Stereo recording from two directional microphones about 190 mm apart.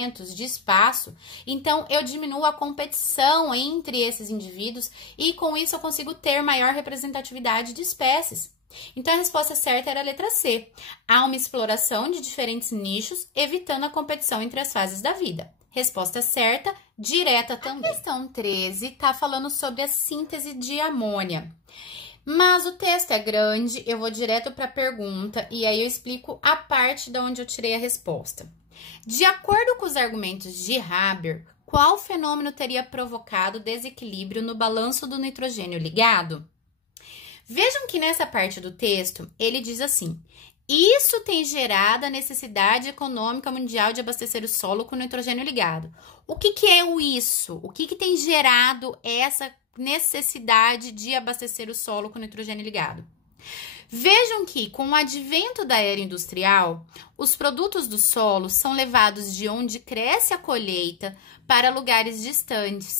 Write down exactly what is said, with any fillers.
de espaço, então eu diminuo a competição entre esses indivíduos e com isso eu consigo ter maior representatividade de espécies. Então a resposta certa era a letra C. Há uma exploração de diferentes nichos, evitando a competição entre as fases da vida. Resposta certa, direta também. A questão treze está falando sobre a síntese de amônia. Mas o texto é grande, eu vou direto para a pergunta e aí eu explico a parte de onde eu tirei a resposta. De acordo com os argumentos de Haber, qual fenômeno teria provocado desequilíbrio no balanço do nitrogênio ligado? Vejam que nessa parte do texto, ele diz assim: isso tem gerado a necessidade econômica mundial de abastecer o solo com nitrogênio ligado. O que, que é o isso? O que, que tem gerado essa necessidade de abastecer o solo com nitrogênio ligado? Vejam que, com o advento da era industrial, os produtos do solo são levados de onde cresce a colheita para lugares distantes,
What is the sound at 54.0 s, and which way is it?
A woman's voice, 50° left (ahead or behind).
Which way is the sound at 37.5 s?
35° left (ahead or behind).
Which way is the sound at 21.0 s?
30° left (ahead or behind).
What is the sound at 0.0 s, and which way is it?
A woman's voice, 25° left (ahead or behind).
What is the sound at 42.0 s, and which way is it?
A woman's voice, 40° left (ahead or behind).